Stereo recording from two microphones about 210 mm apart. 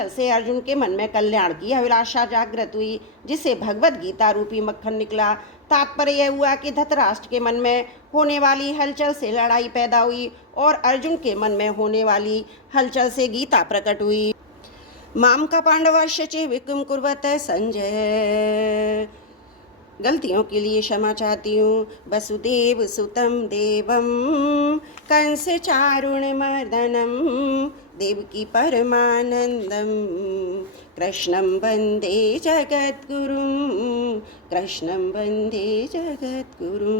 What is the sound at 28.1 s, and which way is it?
A woman's voice, 45° left (ahead or behind).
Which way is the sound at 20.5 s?
90° left.